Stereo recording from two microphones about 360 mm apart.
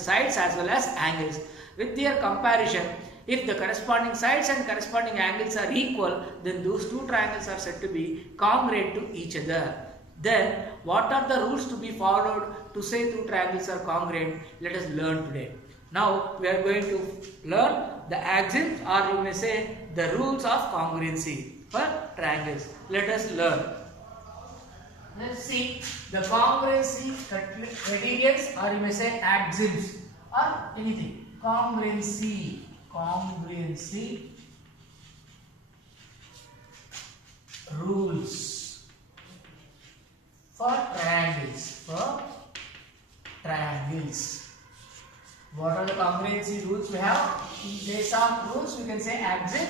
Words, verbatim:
sides as well as angles. With their comparison, if the corresponding sides and corresponding angles are equal, then those two triangles are said to be congruent to each other. Then, what are the rules to be followed to say two triangles are congruent? Let us learn today. Now, we are going to learn the axioms, or you may say the rules of congruency for triangles. Let us learn. Let's see the congruency criterions, or you may say axioms, or anything. Congruency, congruency rules for triangles, for triangles. What are the congruency rules we have? In case of rules, we can say axioms.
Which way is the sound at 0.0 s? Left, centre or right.
Centre.